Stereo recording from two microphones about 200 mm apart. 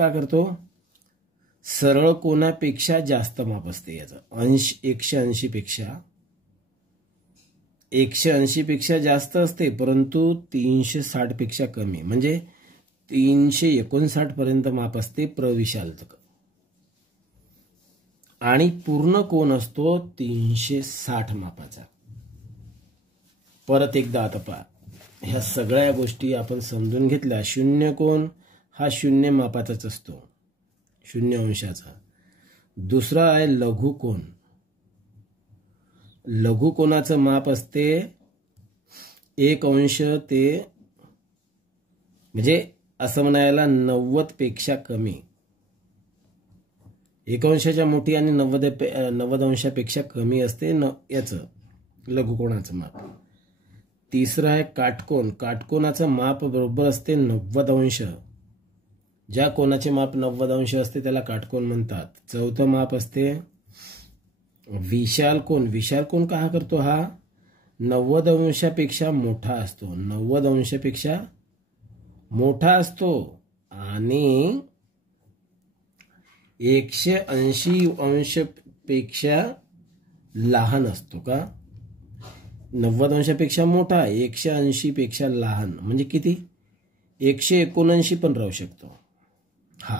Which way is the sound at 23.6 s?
35° right (ahead or behind).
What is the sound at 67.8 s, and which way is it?
Speech, 45° right (ahead or behind).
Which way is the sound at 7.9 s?
45° right (ahead or behind).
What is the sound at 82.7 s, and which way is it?
Speech, 45° right (ahead or behind).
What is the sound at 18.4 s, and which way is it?
Speech, 45° right (ahead or behind).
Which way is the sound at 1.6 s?
45° right (ahead or behind).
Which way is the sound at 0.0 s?
45° right (ahead or behind).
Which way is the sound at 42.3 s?
40° right (ahead or behind).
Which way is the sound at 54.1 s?
50° right (ahead or behind).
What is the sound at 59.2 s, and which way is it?
Speech, 45° right (ahead or behind).